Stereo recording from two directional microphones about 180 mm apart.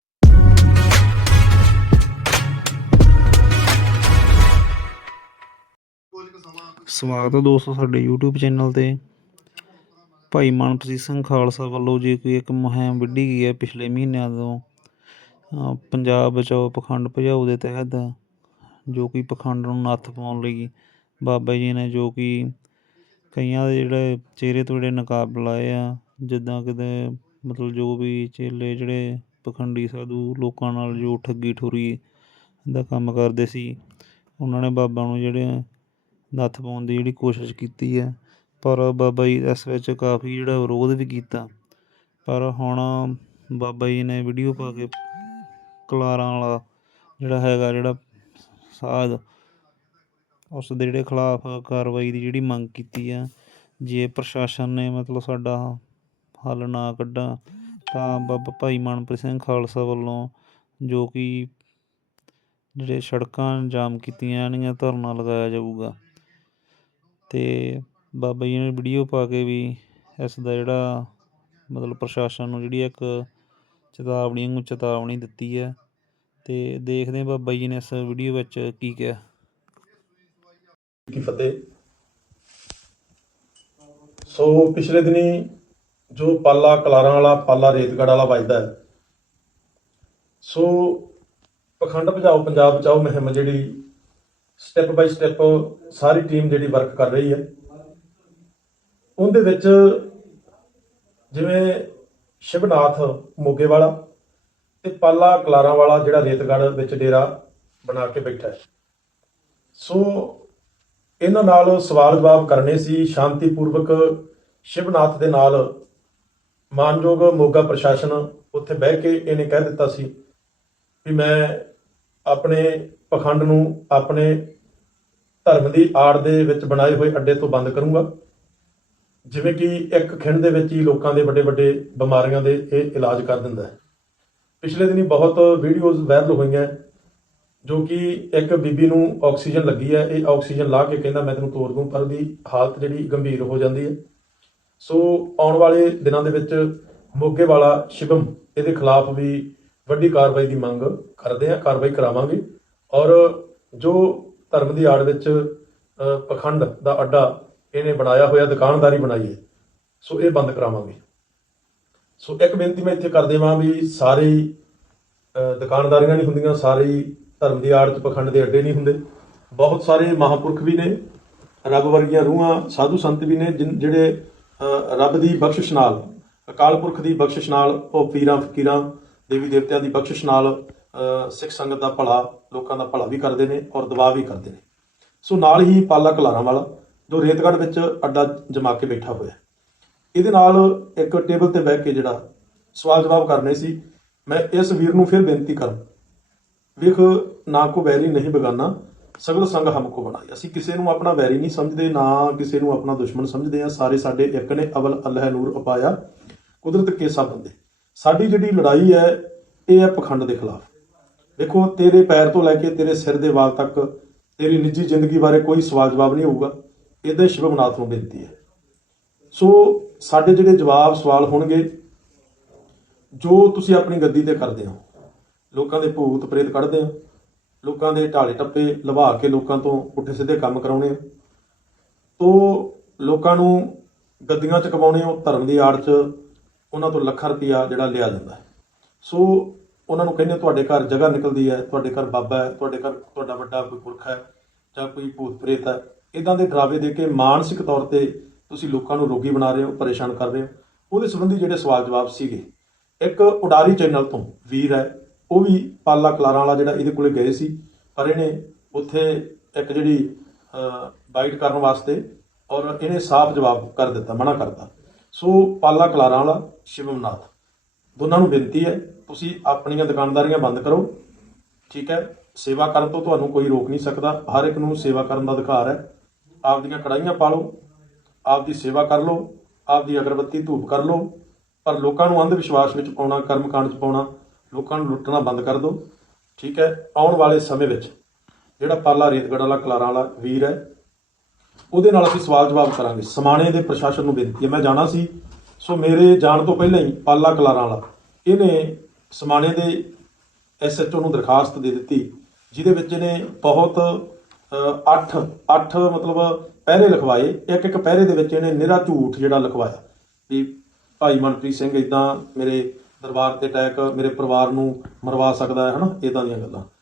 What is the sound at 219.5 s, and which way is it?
A man's voice, 15° right (ahead or behind).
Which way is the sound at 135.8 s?
Centre (ahead or behind).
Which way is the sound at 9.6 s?
45° left (ahead or behind).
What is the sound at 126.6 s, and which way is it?
A man's voice, centre (ahead or behind).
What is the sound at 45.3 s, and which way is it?
Music, 40° left (ahead or behind).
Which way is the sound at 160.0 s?
5° left (ahead or behind).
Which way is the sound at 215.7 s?
15° right (ahead or behind).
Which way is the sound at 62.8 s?
40° left (ahead or behind).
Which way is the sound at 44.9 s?
65° left (ahead or behind).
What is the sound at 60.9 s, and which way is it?
Speech, 40° left (ahead or behind).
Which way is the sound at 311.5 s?
20° right (ahead or behind).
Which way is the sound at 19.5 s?
20° left (ahead or behind).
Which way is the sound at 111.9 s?
Centre (ahead or behind).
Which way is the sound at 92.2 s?
25° right (ahead or behind).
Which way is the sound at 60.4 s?
40° left (ahead or behind).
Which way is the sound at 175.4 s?
15° right (ahead or behind).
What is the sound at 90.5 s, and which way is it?
A man's voice, centre (ahead or behind).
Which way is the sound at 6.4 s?
25° left (ahead or behind).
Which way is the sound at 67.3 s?
40° left (ahead or behind).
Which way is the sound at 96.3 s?
5° right (ahead or behind).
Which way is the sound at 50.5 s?
30° left (ahead or behind).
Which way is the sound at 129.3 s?
Centre (ahead or behind).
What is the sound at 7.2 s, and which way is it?
Speech, 50° left (ahead or behind).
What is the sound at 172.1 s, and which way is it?
A man's voice, 5° right (ahead or behind).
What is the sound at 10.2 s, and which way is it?
Speech, 45° left (ahead or behind).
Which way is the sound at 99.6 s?
5° right (ahead or behind).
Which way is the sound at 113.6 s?
Centre (ahead or behind).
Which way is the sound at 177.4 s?
15° right (ahead or behind).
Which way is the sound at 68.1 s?
35° left (ahead or behind).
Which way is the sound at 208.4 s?
15° right (ahead or behind).